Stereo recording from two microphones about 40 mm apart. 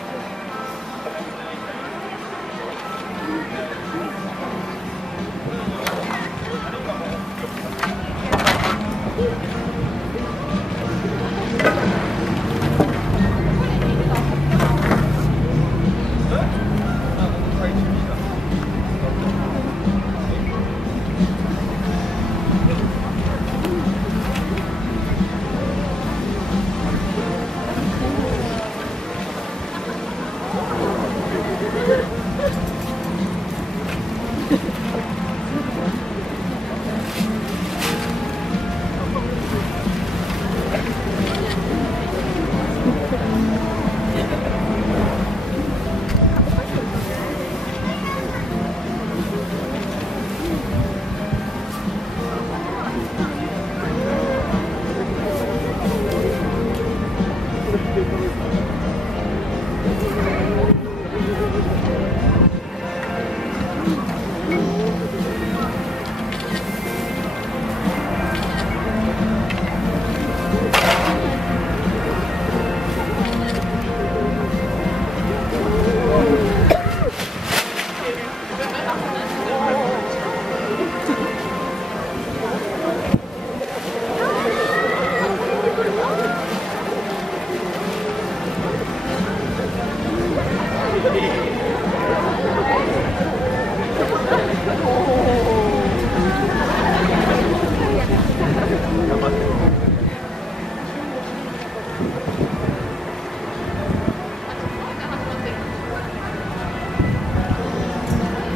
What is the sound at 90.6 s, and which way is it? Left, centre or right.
Chatter, centre.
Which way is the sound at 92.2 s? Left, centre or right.
Centre.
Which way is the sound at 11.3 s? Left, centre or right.
Centre.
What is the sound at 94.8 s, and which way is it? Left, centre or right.
Music, centre.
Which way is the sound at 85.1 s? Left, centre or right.
Centre.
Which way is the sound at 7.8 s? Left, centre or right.
Centre.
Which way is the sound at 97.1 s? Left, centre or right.
Centre.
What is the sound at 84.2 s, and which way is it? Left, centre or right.
Vehicle, centre.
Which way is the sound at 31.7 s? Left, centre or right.
Left.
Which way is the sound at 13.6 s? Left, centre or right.
Centre.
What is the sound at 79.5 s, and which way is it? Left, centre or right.
Music, centre.